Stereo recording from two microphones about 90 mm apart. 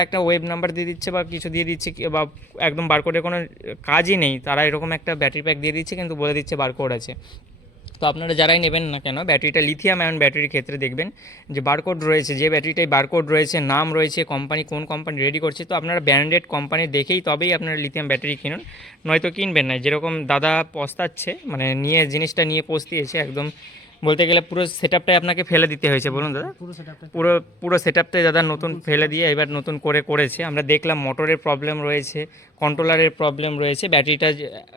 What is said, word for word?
একটা web number দিয়ে দিচ্ছে বা কিছু দিয়ে দিচ্ছে বা একদম বারকোডের কোনো কাজই নেই, তারা এরকম একটা ব্যাটারি প্যাক দিয়ে দিচ্ছে কিন্তু বলে দিচ্ছে বারকোড আছে। তো আপনারা যারাই নেবেন না কেন ব্যাটারিটা লিথিয়াম আয়ন ব্যাটারির ক্ষেত্রে দেখবেন যে বারকোড রয়েছে, যে ব্যাটারিটাই বারকোড রয়েছে, নাম রয়েছে, কোম্পানি কোন কোম্পানি রেডি করছে। তো আপনারা ব্র্যান্ডেড কোম্পানি দেখেই তবেই আপনারা লিথিয়াম ব্যাটারি কিনুন, নয়তো কিনবেন না। যেরকম দাদা পস্তাচ্ছে, মানে নিয়ে জিনিসটা নিয়ে পস্তিয়েছে, একদম বলতে গেলে পুরো সেটআপটাই আপনাকে ফেলে দিতে হয়েছে। বলুন দাদা, পুরো সেটআপটা পুরো পুরো সেটআপটাই দাদা নতুন ফেলে দিয়ে এবার নতুন করে করেছে। আমরা দেখলাম মোটরের প্রবলেম রয়েছে, কন্ট্রোলারের প্রবলেম রয়েছে, ব্যাটারিটা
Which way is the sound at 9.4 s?
35° left (ahead or behind).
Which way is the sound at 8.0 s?
70° left (ahead or behind).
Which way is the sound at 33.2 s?
80° left.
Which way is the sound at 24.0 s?
65° left (ahead or behind).